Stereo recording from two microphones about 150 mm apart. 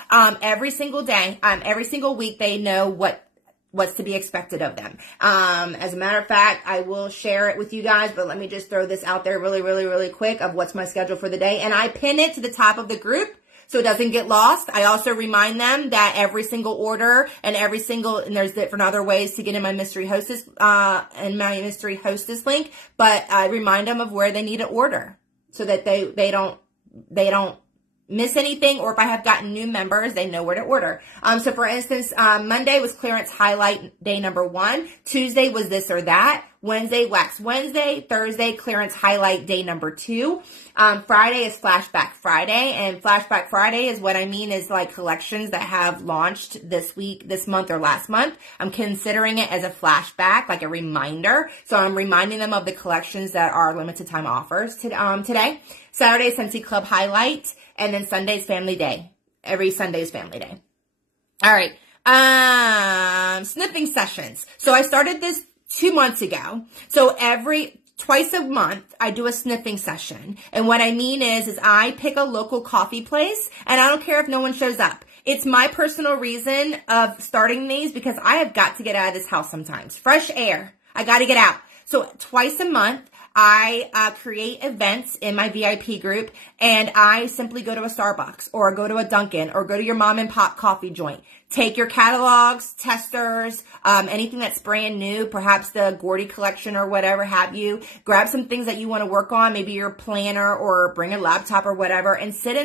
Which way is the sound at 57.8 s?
15° left (ahead or behind).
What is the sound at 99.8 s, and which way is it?
A woman's voice, 15° left (ahead or behind).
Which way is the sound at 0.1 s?
15° left (ahead or behind).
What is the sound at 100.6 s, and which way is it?
Speech, 30° left (ahead or behind).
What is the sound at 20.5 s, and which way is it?
A woman's voice, 10° left (ahead or behind).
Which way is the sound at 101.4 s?
15° left (ahead or behind).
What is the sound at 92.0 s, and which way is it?
A woman's voice, 10° left (ahead or behind).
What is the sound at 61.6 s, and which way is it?
Speech, 5° left (ahead or behind).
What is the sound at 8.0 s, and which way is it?
A woman's voice, 20° left (ahead or behind).